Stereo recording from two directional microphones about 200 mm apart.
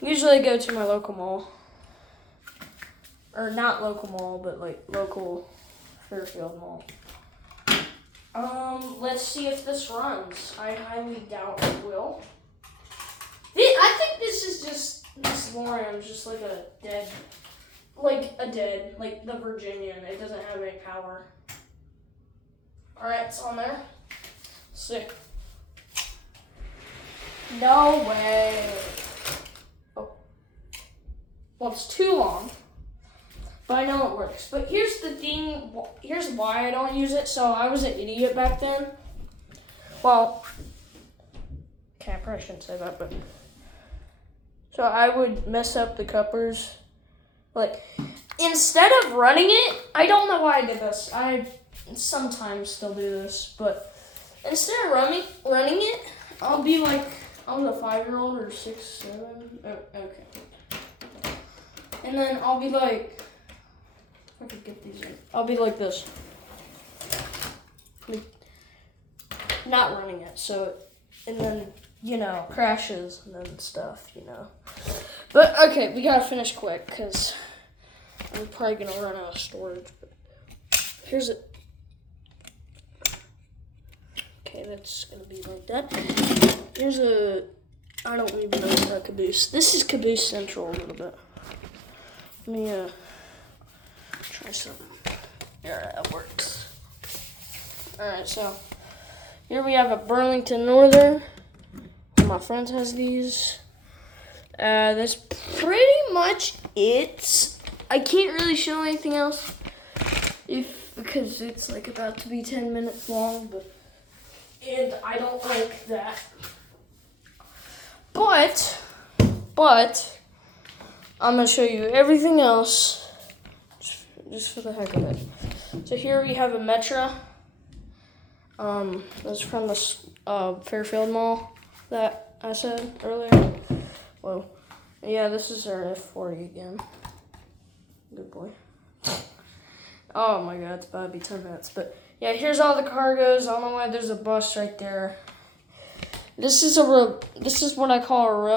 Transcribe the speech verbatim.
usually go to my local mall. Or not local mall, but like local Fairfield Mall. Um, let's see if this runs. I highly doubt it will. I think this is just, this Lorium is just like a dead, like a dead, like the Virginian. It doesn't have any power. Alright, it's on there. Sick. No way. Oh. Well, it's too long. But I know it works. But here's the thing, here's why I don't use it. So I was an idiot back then. Well, okay, I probably shouldn't say that, but. So I would mess up the cuppers. Like, instead of running it, I don't know why I did this. I sometimes still do this, but instead of running, running it, I'll be like, I'm a five-year-old or six, seven. Oh, okay. And then I'll be like, I could get these in. I'll be like this. Like, not running it, so, and then, you know, crashes and then stuff, you know. But, okay, we gotta finish quick, because I'm probably gonna run out of storage. But here's it. Okay, that's gonna be like that. Here's a, I don't even know if that Caboose. This is Caboose Central a little bit. Let me, uh, try something. Yeah, that works. Alright, so here we have a Burlington Northern. One of my friends has these. Uh, that's pretty much it. I can't really show anything else if because it's like about to be ten minutes long, but and I don't like that. But but I'm gonna show you everything else. Just for the heck of it. So here we have a Metra. Um, that's from the uh, Fairfield Mall that I said earlier. Whoa. Yeah, this is our F forty again. Good boy. Oh my god, it's about to be ten minutes. But yeah, here's all the cargoes. I don't know why there's a bus right there. This is a re- this is what I call a re-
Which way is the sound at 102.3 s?
15° right (ahead or behind).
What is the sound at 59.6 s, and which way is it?
Speech, 50° left (ahead or behind).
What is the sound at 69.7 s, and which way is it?
Speech, 35° left (ahead or behind).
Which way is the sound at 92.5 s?
25° left (ahead or behind).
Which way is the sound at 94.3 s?
10° right (ahead or behind).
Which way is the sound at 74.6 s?
10° right (ahead or behind).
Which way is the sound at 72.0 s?
15° left (ahead or behind).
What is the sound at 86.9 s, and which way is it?
Speech, 40° right (ahead or behind).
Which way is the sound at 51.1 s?
25° left (ahead or behind).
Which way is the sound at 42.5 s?
5° right (ahead or behind).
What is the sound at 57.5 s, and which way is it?
Speech, 55° left (ahead or behind).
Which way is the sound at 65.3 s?
30° left (ahead or behind).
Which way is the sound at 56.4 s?
40° left (ahead or behind).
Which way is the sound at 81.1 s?
50° right (ahead or behind).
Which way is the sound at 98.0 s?
15° right (ahead or behind).